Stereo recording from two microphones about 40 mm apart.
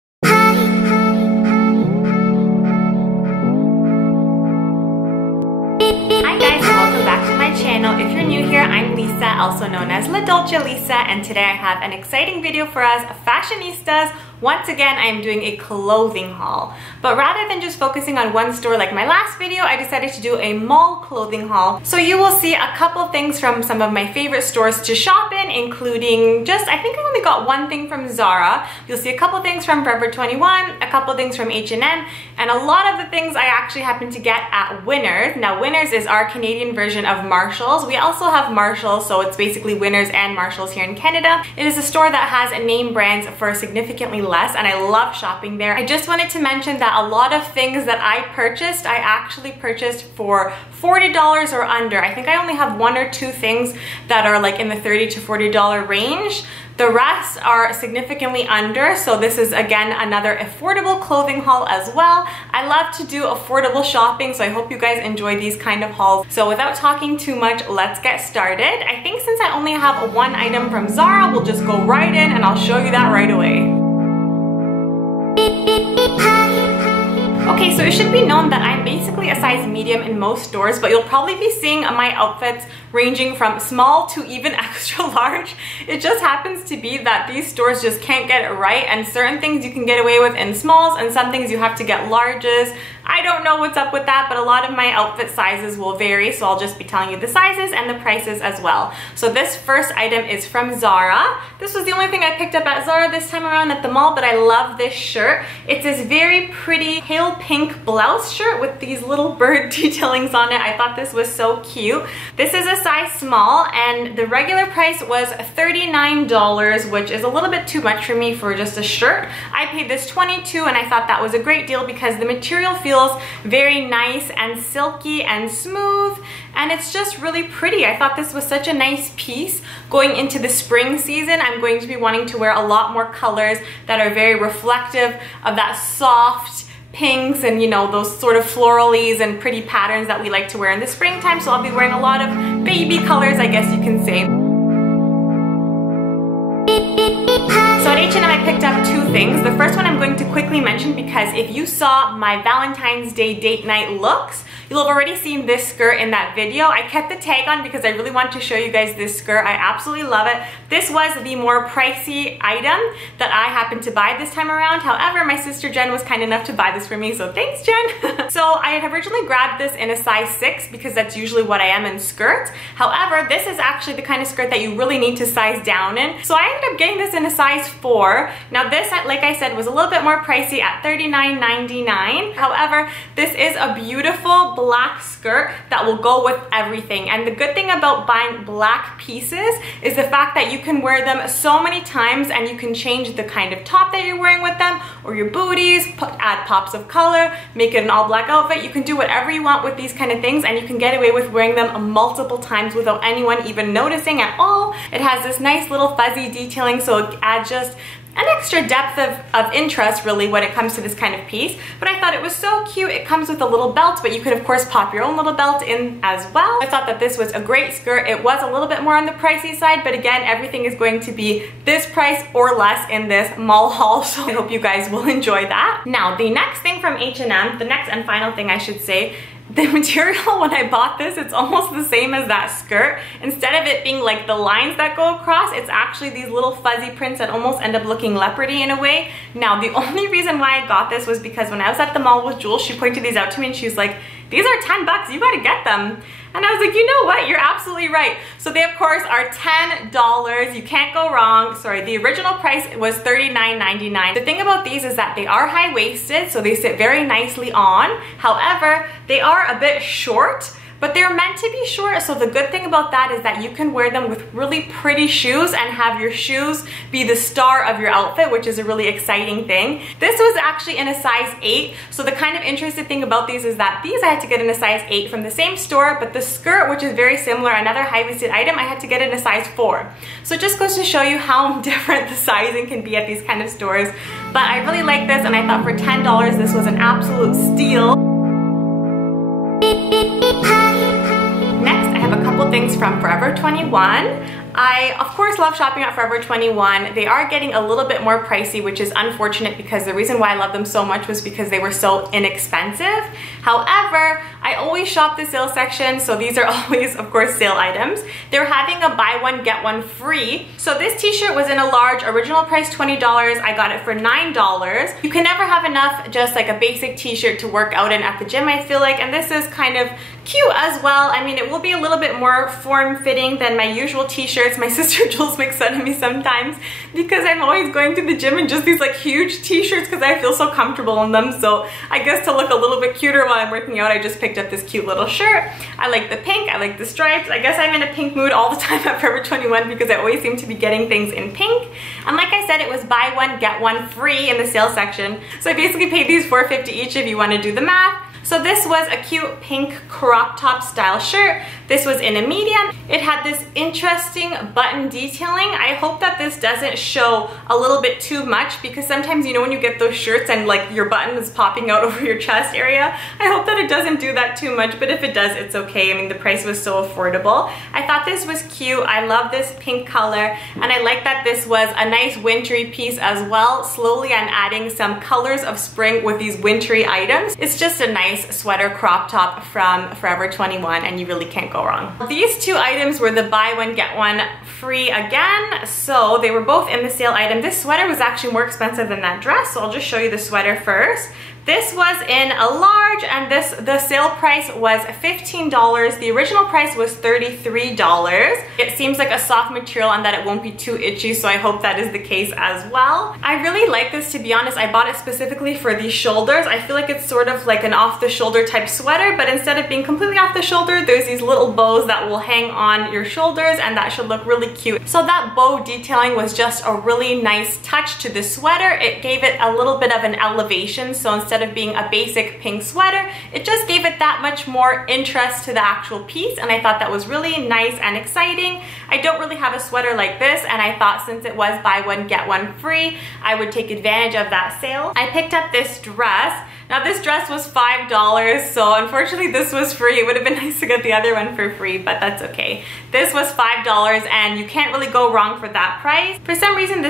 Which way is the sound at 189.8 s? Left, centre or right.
Centre.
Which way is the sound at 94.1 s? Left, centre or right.
Centre.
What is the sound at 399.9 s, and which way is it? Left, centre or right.
A woman's voice, centre.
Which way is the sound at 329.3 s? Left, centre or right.
Centre.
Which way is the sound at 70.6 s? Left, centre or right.
Centre.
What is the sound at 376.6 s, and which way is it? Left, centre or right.
A woman's voice, centre.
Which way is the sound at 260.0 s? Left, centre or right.
Right.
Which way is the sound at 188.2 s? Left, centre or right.
Centre.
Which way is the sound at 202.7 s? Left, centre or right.
Centre.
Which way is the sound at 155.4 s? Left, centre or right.
Centre.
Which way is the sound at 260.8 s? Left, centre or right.
Centre.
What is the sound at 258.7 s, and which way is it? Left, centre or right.
A woman's voice, centre.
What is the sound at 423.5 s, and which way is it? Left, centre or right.
A woman's voice, centre.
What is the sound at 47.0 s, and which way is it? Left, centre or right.
A woman's voice, centre.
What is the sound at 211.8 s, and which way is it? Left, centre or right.
A woman's voice, centre.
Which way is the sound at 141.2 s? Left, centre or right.
Centre.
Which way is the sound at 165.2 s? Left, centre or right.
Centre.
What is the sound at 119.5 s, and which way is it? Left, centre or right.
A woman's voice, centre.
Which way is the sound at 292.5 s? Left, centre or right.
Centre.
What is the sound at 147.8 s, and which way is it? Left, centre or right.
A woman's voice, centre.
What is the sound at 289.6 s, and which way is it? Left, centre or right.
Music, centre.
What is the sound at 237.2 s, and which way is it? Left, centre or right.
A woman's voice, right.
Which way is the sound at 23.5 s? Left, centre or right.
Centre.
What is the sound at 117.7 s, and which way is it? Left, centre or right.
A woman's voice, centre.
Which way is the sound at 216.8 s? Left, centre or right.
Centre.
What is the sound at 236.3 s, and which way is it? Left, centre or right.
A woman's voice, centre.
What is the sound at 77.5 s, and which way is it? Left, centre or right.
A woman's voice, centre.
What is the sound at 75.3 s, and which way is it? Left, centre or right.
Music, centre.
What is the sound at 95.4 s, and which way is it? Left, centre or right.
A woman's voice, centre.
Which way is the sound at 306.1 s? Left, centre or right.
Centre.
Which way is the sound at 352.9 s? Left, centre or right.
Centre.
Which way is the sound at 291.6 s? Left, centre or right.
Centre.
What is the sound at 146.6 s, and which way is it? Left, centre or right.
Music, centre.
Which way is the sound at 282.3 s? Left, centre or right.
Centre.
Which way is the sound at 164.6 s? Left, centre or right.
Centre.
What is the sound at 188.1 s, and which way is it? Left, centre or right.
Speech, centre.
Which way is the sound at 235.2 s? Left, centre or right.
Centre.